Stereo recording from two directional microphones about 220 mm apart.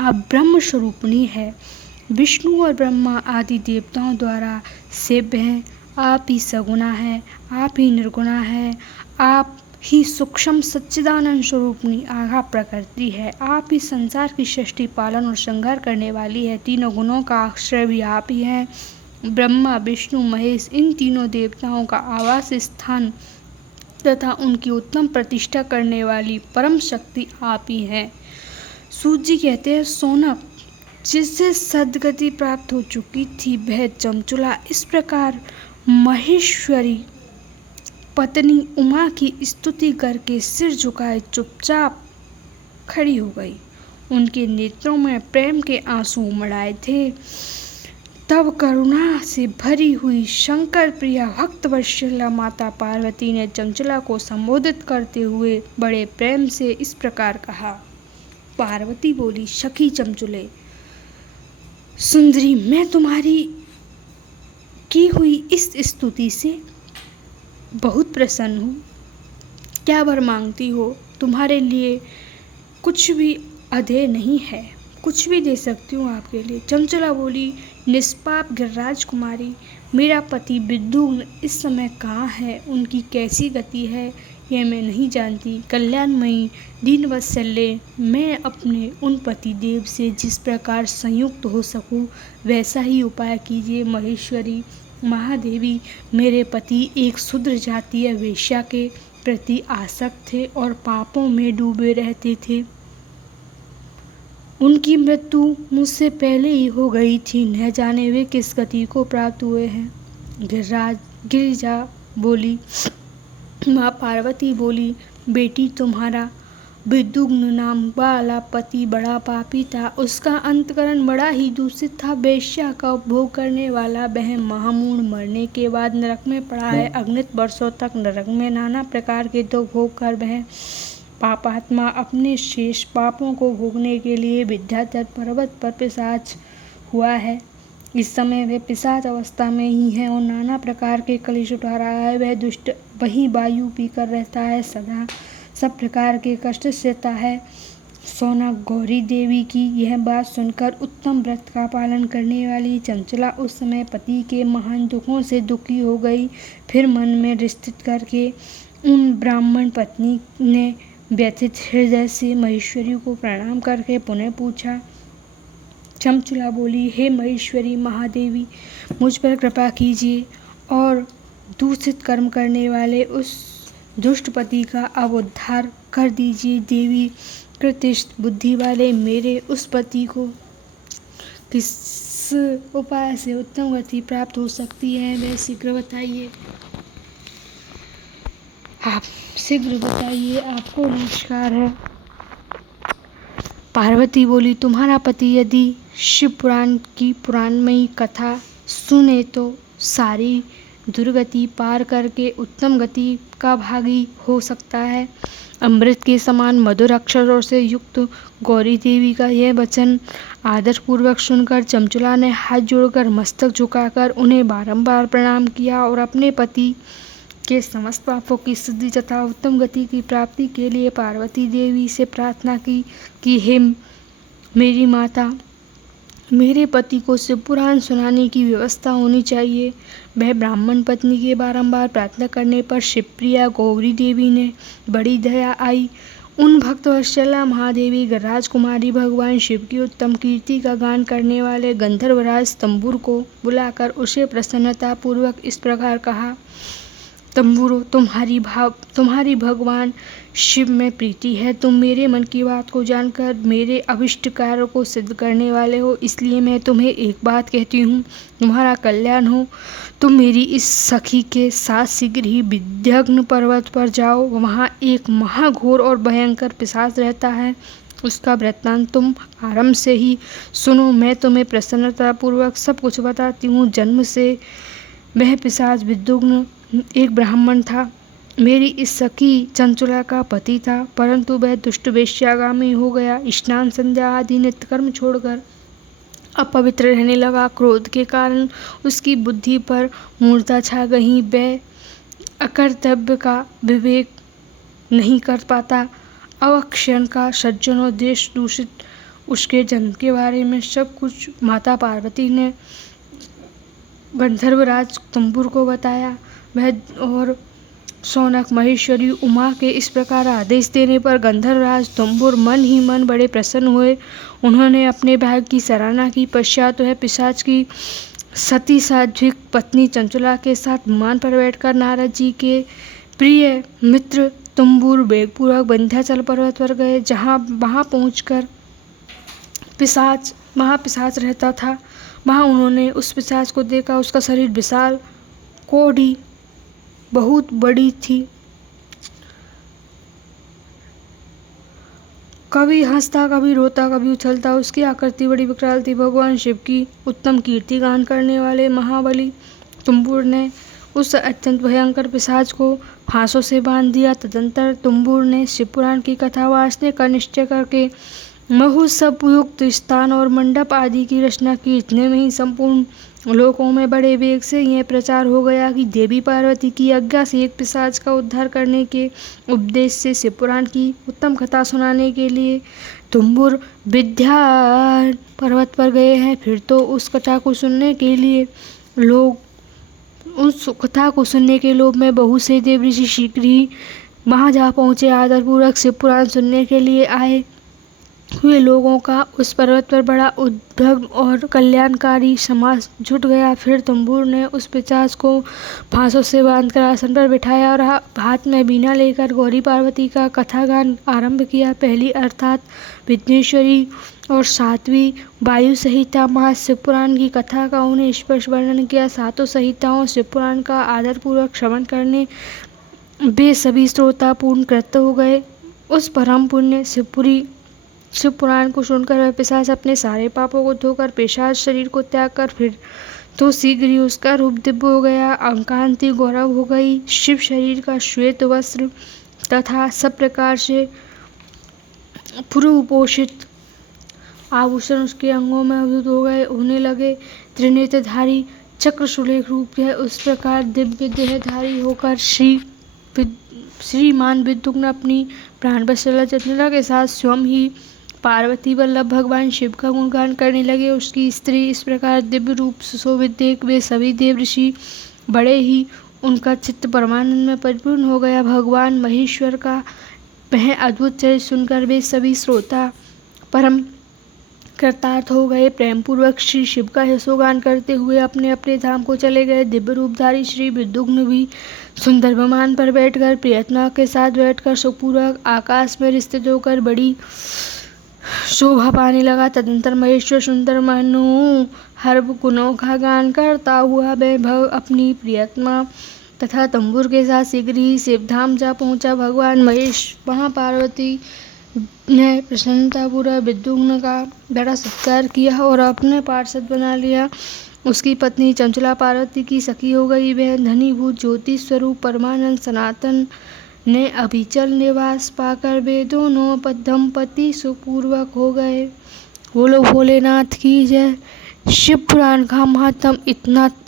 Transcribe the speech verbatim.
आप ब्रह्म स्वरूपिणी है, विष्णु और ब्रह्मा आदि देवताओं द्वारा सेव्य हैं। आप ही सगुणा है, आप ही निर्गुणा है, आप ही सूक्ष्म सच्चिदानंद स्वरूपिणी आगा प्रकृति है। आप ही संसार की सृष्टि पालन और संहार करने वाली है। तीनों गुणों का आश्रय भी आप ही हैं। ब्रह्मा विष्णु महेश इन तीनों देवताओं का आवास स्थान तथा उनकी उत्तम प्रतिष्ठा करने वाली परम शक्ति आप ही हैं। सूत जी कहते हैं, सोनक जिससे सद्गति प्राप्त हो चुकी थी वह चमचुला। इस प्रकार महेश्वरी पत्नी उमा की स्तुति करके सिर झुकाए चुपचाप खड़ी हो गई। उनके नेत्रों में प्रेम के आंसू उमड़ आए थे। तब करुणा से भरी हुई शंकर प्रिया भक्त वत्सला माता पार्वती ने चंचला को संबोधित करते हुए बड़े प्रेम से इस प्रकार कहा। पार्वती बोली, सखी चंचुले सुंदरी, मैं तुम्हारी की हुई इस स्तुति से बहुत प्रसन्न हूँ। क्या वर मांगती हो? तुम्हारे लिए कुछ भी अधेय नहीं है, कुछ भी दे सकती हूँ आपके लिए। चंचला बोली, निष्पाप गिरिराज कुमारी, मेरा पति विद्युम्न इस समय कहाँ है, उनकी कैसी गति है यह मैं नहीं जानती। कल्याणमयी दीनवत्सल्य, मैं अपने उन पति देव से जिस प्रकार संयुक्त हो सकूं वैसा ही उपाय कीजिए। महेश्वरी महादेवी, मेरे पति एक शूद्र जातीय वेश्या के प्रति आसक्त थे और पापों में डूबे रहते थे। उनकी मृत्यु मुझसे पहले ही हो गई थी, न जाने वे किस गति को प्राप्त हुए हैं। गिरिराज गिरिजा बोली, माँ पार्वती बोली, बेटी तुम्हारा विद्युम्न नाम वाला पति बड़ा पापी था, उसका अंतकरण बड़ा ही दूषित था। वेश्या का उपभोग करने वाला वह महामूढ़ मरने के बाद नरक में पड़ा है। अगणित वर्षों तक नरक में नाना प्रकार के दुख भोग कर वह पापात्मा अपने शेष पापों को भोगने के लिए विंध्याचल पर्वत पर पिशाच हुआ है। इस समय वह पिशाच अवस्था में ही है और नाना प्रकार के कलेश उठा रहा है। वह दुष्ट वही वायु पीकर रहता है, सदा सब प्रकार के कष्ट सहता है। सोनक गौरी देवी की यह बात सुनकर उत्तम व्रत का पालन करने वाली चंचला उस समय पति के महान दुखों से दुखी हो गई। फिर मन में रिस्थित करके उन ब्राह्मण पत्नी ने व्यथित हृदय से महेश्वरी को प्रणाम करके पुनः पूछा। चंचला बोली, हे महेश्वरी महादेवी, मुझ पर कृपा कीजिए और दूषित कर्म करने वाले उस दुष्ट पति का अब उद्धार कर दीजिए। देवी कृतिष्ठ बुद्धि वाले मेरे उस पति को किस उपाय से उत्तम गति प्राप्त हो सकती है, वह शीघ्र बताइए। आप शीघ्र बताइए, आपको नमस्कार है। पार्वती बोली, तुम्हारा पति यदि शिव पुराण की पुराणमयी कथा सुने तो सारी दुर्गति पार करके उत्तम गति का भागी हो सकता है। अमृत के समान मधुर अक्षरों से युक्त गौरी देवी का यह वचन आदरपूर्वक सुनकर चंचला ने हाथ जोड़कर मस्तक झुकाकर उन्हें बारंबार प्रणाम किया और अपने पति के समस्त पापों की सिद्धि तथा उत्तम गति की प्राप्ति के लिए पार्वती देवी से प्रार्थना की कि हे मेरी माता, मेरे पति को शिव पुराण सुनाने की व्यवस्था होनी चाहिए। वह ब्राह्मण पत्नी के बारंबार प्रार्थना करने पर शिवप्रिया गौरी देवी ने बड़ी दया आई। उन भक्तवत्सला महादेवी गिरिराज कुमारी भगवान शिव की उत्तम कीर्ति का गान करने वाले गंधर्वराज तंबूर को बुलाकर उसे प्रसन्नता पूर्वक इस प्रकार कहा। तंबूरो, तुम्हारी भाव तुम्हारी भगवान शिव में प्रीति है। तुम मेरे मन की बात को जानकर मेरे अभिष्ट कार्यों को सिद्ध करने वाले हो, इसलिए मैं तुम्हें एक बात कहती हूँ, तुम्हारा कल्याण हो। तुम मेरी इस सखी के साथ शीघ्र ही विंध्यग्न पर्वत पर जाओ। वहाँ एक महाघोर और भयंकर पिशाच रहता है, उसका वृत्तांत तुम आरंभ से ही सुनो। मैं तुम्हें प्रसन्नतापूर्वक सब कुछ बताती हूँ। जन्म से वह पिशाच विद्युग्न एक ब्राह्मण था। मेरी इस सखी चंचुला का पति था, परंतु वह दुष्ट वेश्यागामी हो गया। स्नान संध्या आदि नित्य कर्म छोड़कर अपवित्र रहने लगा। क्रोध के कारण उसकी बुद्धि पर मूर्छा छा गई। वह अकर्तव्य का विवेक नहीं कर पाता। अवक्षण का सज्जन और देश दूषित उसके जन्म के बारे में सब कुछ माता पार्वती ने गंधर्वराज तंबुर को बताया। वह और सौनक महेश्वरी उमा के इस प्रकार आदेश देने पर गंधर्वराज तंबुर मन ही मन बड़े प्रसन्न हुए। उन्होंने अपने भाग्य की सराहना की। पश्चात वह पिशाच की सती साध्विक पत्नी चंचुला के साथ विमान पर बैठकर नारद जी के प्रिय मित्र तंबुर वेगपूर्वक विंध्याचल पर्वत पर गए। जहाँ वहाँ पहुँचकर पिशाच वहाँ पिशाच रहता था। वहाँ उन्होंने उस पिशाच को देखा। उसका शरीर विशाल कोढ़ी बहुत बड़ी थी। कभी हंसता, कभी रोता, कभी उछलता। उसकी आकृति बड़ी विकराल थी। भगवान शिव की उत्तम कीर्ति गान करने वाले महाबली तंबुर ने उस अत्यंत भयंकर पिशाच को फांसों से बांध दिया। तदंतर तंबुर ने शिवपुराण की कथा वाचने का निश्चय करके महोत्सवयुक्त स्थान और मंडप आदि की रचना की। इतने में ही संपूर्ण लोकों में बड़े वेग से यह प्रचार हो गया कि देवी पार्वती की आज्ञा से एक पिशाच का उद्धार करने के उपदेश से शिवपुराण की उत्तम कथा सुनाने के लिए तंबुर विंध्या पर्वत पर गए हैं। फिर तो उस कथा को सुनने के लिए लोग उस कथा को सुनने के लोभ में बहुत से देव ऋषि शीघ्र ही वहाँ जा पहुँचे। आदरपूर्वक शिवपुराण सुनने के लिए आए हुए लोगों का उस पर्वत पर बड़ा उद्भव और कल्याणकारी समाज जुट गया। फिर तंबुर ने उस पिशाच को फांसों से बांधकर आसन पर बिठाया और हाथ में बीना लेकर गौरी पार्वती का कथागान आरंभ किया। पहली अर्थात विघ्नेश्वरी और सातवीं वायु संहिता माँ शिवपुराण की कथा का उन्हें स्पष्ट वर्णन किया। सातों संहिताओं शिवपुराण का आदरपूर्वक श्रवण करने वे सभी श्रोता पूर्ण कृत हो गए। उस परम पुण्य शिवपुरी शिवपुराण को सुनकर वह पिशाच अपने सारे पापों को धोकर पिशाच शरीर को त्याग कर फिर तो शीघ्र ही उसका रूप दिव्य हो गया। अंकांति गौरव हो गई। शिव शरीर का श्वेत वस्त्र तथा सब प्रकार से पुरुपोषित आभूषण उसके अंगों में अवधूत हो गए होने लगे। त्रिनेत्रधारी चक्र सुलेख रूप है। उस प्रकार दिव्य देहधारी होकर श्री श्रीमान विद्युग्न अपनी प्राण वत्सला चंचुला के साथ स्वयं ही पार्वती वल्लभ भगवान शिव का गुणगान करने लगे। उसकी स्त्री इस प्रकार दिव्य रूप सुशोभित देख वे सभी देव ऋषि बड़े ही उनका चित्त परमानंद में परिपूर्ण हो गया। भगवान महेश्वर का वह अद्भुत चरित्र सुनकर वे सभी श्रोता परम कृतार्थ हो गए। प्रेम पूर्वक श्री शिव का यशोगान करते हुए अपने अपने धाम को चले गए। दिव्य रूपधारी श्री विद्युग्न भी सुंदर विमान पर बैठकर प्रियतना के साथ बैठकर सुखपूर्वक आकाश में स्थित होकर बड़ी शोभा पाने लगा। तदंतर महेश्वर सुंदर मनु हर गुणों का गान करता हुआ वह अपनी प्रियतमा तथा तंबुर के साथ शीघ्र ही शिवधाम जा पहुंचा। भगवान महेश वहाँ पार्वती ने प्रसन्नतापूर्वक विद्युग्न का बड़ा सत्कार किया और अपने पार्षद बना लिया। उसकी पत्नी चंचुला पार्वती की सखी हो गई। वह धनीभूत ज्योति स्वरूप परमानंद सनातन ने अभिचल निवास पाकर वे दोनों दंपति सुखपूर्वक हो गए। बोलो भोलेनाथ की जय। शिव पुराण का महत्व इतना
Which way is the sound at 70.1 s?
40° right (ahead or behind).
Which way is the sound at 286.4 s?
55° right (ahead or behind).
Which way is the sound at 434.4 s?
55° right (ahead or behind).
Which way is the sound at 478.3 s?
55° right (ahead or behind).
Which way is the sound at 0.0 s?
45° right (ahead or behind).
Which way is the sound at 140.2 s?
30° right (ahead or behind).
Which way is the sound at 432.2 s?
50° right (ahead or behind).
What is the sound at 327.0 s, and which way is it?
Speech, 50° right (ahead or behind).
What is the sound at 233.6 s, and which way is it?
Speech, 55° right (ahead or behind).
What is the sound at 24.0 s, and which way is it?
Speech, 45° right (ahead or behind).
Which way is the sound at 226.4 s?
50° right (ahead or behind).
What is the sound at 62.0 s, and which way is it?
Speech, 45° right (ahead or behind).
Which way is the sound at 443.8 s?
55° right (ahead or behind).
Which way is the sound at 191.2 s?
45° right (ahead or behind).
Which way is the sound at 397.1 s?
55° right (ahead or behind).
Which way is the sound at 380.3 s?
50° right (ahead or behind).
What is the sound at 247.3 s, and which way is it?
Speech, 50° right (ahead or behind).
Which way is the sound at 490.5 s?
35° right (ahead or behind).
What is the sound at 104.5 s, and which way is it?
A woman's voice, 35° right (ahead or behind).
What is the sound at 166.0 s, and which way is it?
Speech, 35° right (ahead or behind).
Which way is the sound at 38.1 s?
45° right (ahead or behind).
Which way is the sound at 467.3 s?
55° right (ahead or behind).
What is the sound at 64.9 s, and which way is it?
Speech, 45° right (ahead or behind).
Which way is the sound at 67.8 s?
45° right (ahead or behind).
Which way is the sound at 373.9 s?
55° right (ahead or behind).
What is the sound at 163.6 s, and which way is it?
Speech, 40° right (ahead or behind).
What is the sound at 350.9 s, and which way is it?
Speech, 55° right (ahead or behind).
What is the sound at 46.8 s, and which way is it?
A woman's voice, 45° right (ahead or behind).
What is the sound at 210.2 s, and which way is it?
Speech, 55° right (ahead or behind).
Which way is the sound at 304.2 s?
55° right (ahead or behind).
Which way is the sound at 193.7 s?
55° right (ahead or behind).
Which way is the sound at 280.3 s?
55° right (ahead or behind).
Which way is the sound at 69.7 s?
45° right (ahead or behind).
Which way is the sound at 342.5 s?
55° right (ahead or behind).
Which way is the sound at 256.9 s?
60° right (ahead or behind).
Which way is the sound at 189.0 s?
45° right (ahead or behind).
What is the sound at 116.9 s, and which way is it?
Speech, 40° right (ahead or behind).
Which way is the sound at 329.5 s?
55° right (ahead or behind).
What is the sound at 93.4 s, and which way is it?
A woman's voice, 40° right (ahead or behind).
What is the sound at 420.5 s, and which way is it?
Speech, 55° right (ahead or behind).